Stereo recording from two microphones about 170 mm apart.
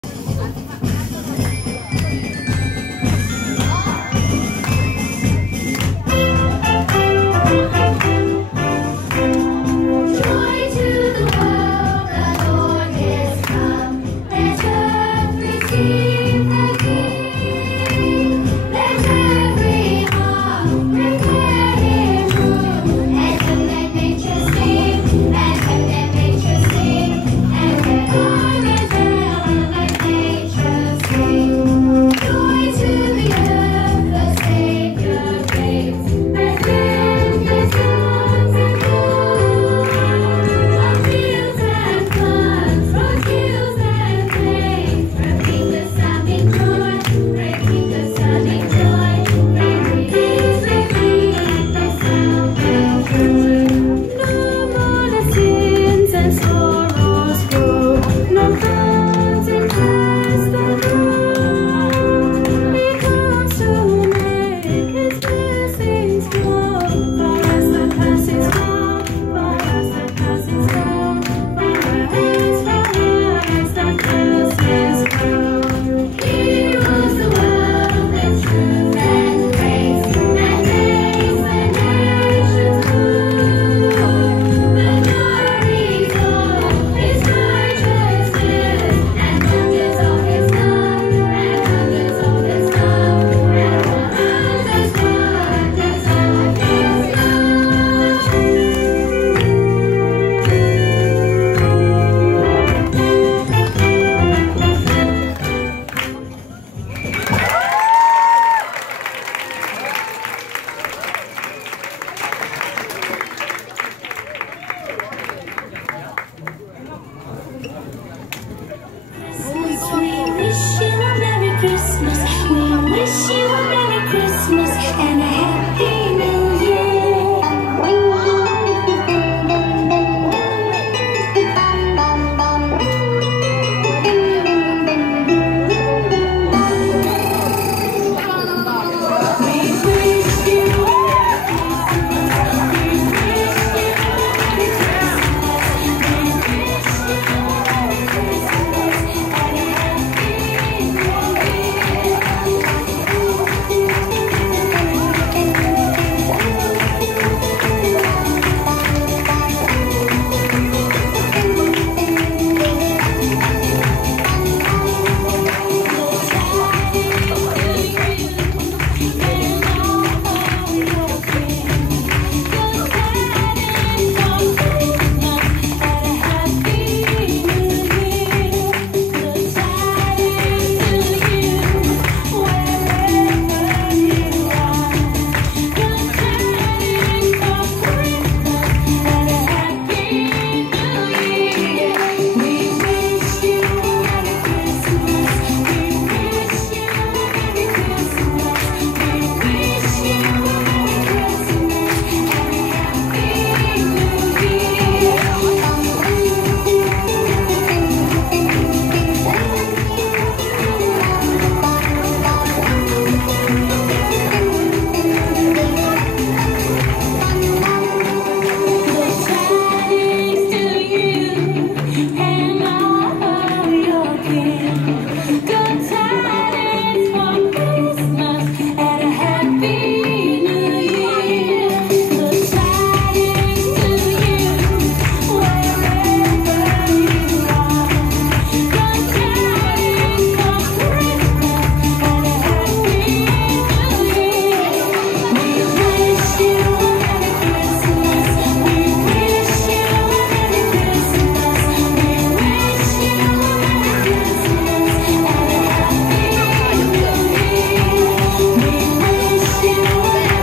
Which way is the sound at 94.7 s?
50° right (ahead or behind).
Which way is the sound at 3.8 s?
55° right (ahead or behind).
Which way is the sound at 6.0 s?
50° right (ahead or behind).